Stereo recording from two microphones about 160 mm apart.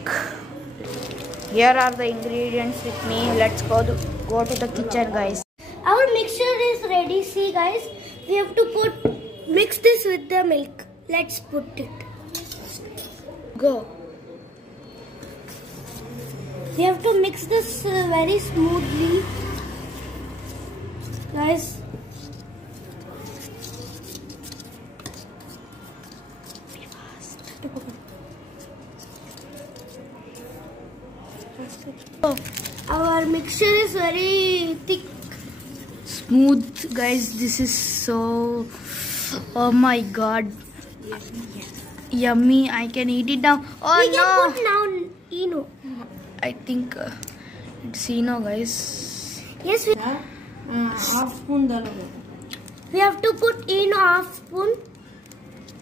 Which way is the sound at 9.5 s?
85° right.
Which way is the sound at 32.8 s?
25° right (ahead or behind).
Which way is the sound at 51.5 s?
40° right (ahead or behind).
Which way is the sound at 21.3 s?
35° right (ahead or behind).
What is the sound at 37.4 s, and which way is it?
A woman's voice, 15° right (ahead or behind).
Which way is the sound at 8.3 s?
55° right (ahead or behind).